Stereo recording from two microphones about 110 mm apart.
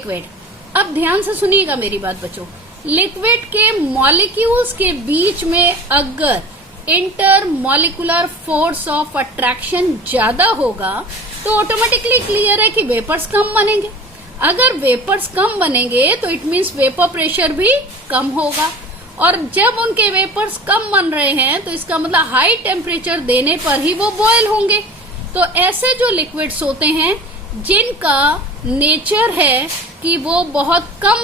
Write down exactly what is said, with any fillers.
Liquid. अब ध्यान से सुनिएगा मेरी बात बच्चों, लिक्विड के मॉलिक्यूल्स के बीच में अगर inter molecular force of attraction ज्यादा होगा तो ऑटोमेटिकली क्लियर है कि वेपर्स कम बनेंगे। अगर वेपर्स कम बनेंगे तो इट मीन्स वेपर प्रेशर भी कम होगा, और जब उनके वेपर्स कम बन रहे हैं तो इसका मतलब हाई टेम्परेचर देने पर ही वो बॉयल होंगे। तो ऐसे जो लिक्विड्स होते हैं जिनका नेचर है कि वो बहुत कम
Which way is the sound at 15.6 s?
15° right (ahead or behind).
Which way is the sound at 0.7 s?
15° right (ahead or behind).